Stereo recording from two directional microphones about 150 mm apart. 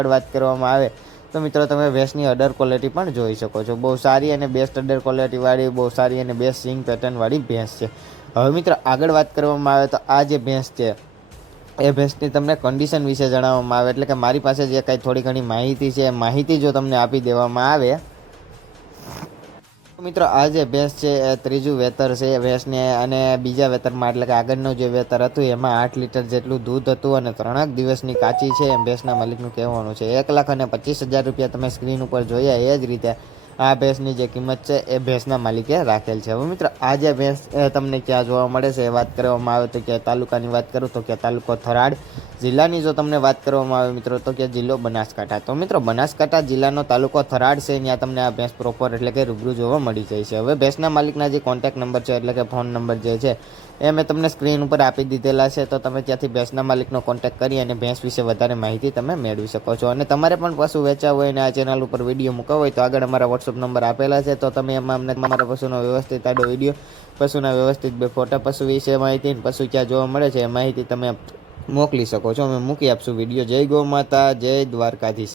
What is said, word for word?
વાત કરવામાં આવે તો મિત્રો તમે ભેંસની અડર ક્વોલિટી પણ જોઈ શકો છો. બહુ સારી અને બેસ્ટ અડર ક્વોલિટીવાળી, બહુ સારી અને બેસ્ટ સિંગ પેટર્નવાળી ભેંસ છે. હવે મિત્રો આગળ વાત કરવામાં આવે તો આ જે ભેંસ છે એ ભેંસની તમને કન્ડિશન વિશે જણાવવામાં આવે, એટલે કે મારી પાસે જે કાંઈ થોડી ઘણી માહિતી છે એ માહિતી જો તમને આપી દેવામાં આવે મિત્રો આ જે ભેંસ છે એ ત્રીજું વેતર છે ભેંસને, અને બીજા વેતરમાં એટલે કે આગળનું જે વેતર હતું એમાં આઠ લીટર જેટલું દૂધ હતું અને ત્રણેક દિવસની કાચી છે એમ ભેંસના માલિકનું કહેવાનું છે. એક લાખ અને પચીસ હજાર રૂપિયા તમે સ્ક્રીન ઉપર જોયા એ જ રીતે આ ભેંસની જે કિંમત છે એ ભેંસના માલિકે રાખેલ છે. હવે મિત્રો આ જે ભેંસ તમને ક્યાં જોવા મળે છે એ વાત કરવામાં આવે તો કે તાલુકાની વાત કરું તો કે તાલુકો થરાદ, જિલ્લાની જો તમને વાત કરવામાં આવે મિત્રો તો કે જિલ્લો બનાસકાંઠા. તો મિત્રો બનાસકાંઠા જિલ્લાનો તાલુકો થરાદ છે, ત્યાં તમને આ ભેંસ પ્રોપર એટલે કે રૂબરૂ જોવા મળી જાય છે. હવે ભેંસના માલિકના જે કોન્ટેક્ટ નંબર છે એટલે કે ફોન નંબર જે છે એ મેં તમને સ્ક્રીન ઉપર આપી દીધેલા છે, તો તમે ત્યાંથી ભેંસના માલિકનો કોન્ટેક્ટ કરી અને ભેંસ વિશે વધારે માહિતી તમે મેળવી શકો છો. અને તમારે પણ પશુ વેચવા હોય અને આ ચેનલ ઉપર વિડીયો મૂકવા હોય તો આગળ અમારા વોટ્સઅપ નંબર આપેલા છે, તો તમે એમાં અમને તમારા પશુનો વ્યવસ્થિત આડો વિડીયો, પશુના વ્યવસ્થિત બે ફોટા, પશુ વિશે માહિતી, પશુ ક્યાં જોવા મળે છે એ માહિતી તમે મોકલી શકો છો. અમે મૂકી આપશું વિડીયો. જય ગૌ માતા, જય દ્વારકાધીશ.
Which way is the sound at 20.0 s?
40° right (ahead or behind).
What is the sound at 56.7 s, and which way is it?
Speech, 30° right (ahead or behind).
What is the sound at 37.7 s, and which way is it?
Speech, 20° right (ahead or behind).